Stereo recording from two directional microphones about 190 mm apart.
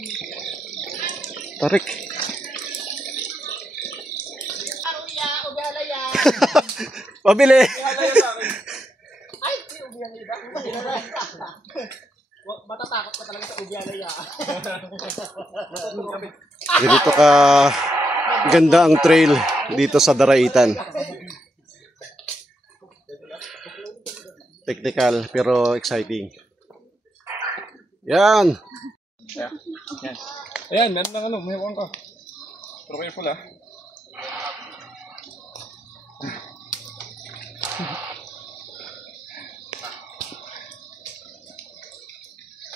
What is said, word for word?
Tarik. Pabili. Ay, ubihalay ba? Matatakot ka talaga sa ubihalay. Dito ka ganda ang trail dito sa Daraitan. Technical pero exciting. Yan. Yan. Yan. Ayan, meron lang ano, may huwang ka. Pero careful ah.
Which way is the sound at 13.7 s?
15° left (ahead or behind).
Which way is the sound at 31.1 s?
25° left (ahead or behind).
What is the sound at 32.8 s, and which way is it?
Speech, 50° left (ahead or behind).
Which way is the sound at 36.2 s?
50° left (ahead or behind).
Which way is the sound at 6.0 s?
Centre (ahead or behind).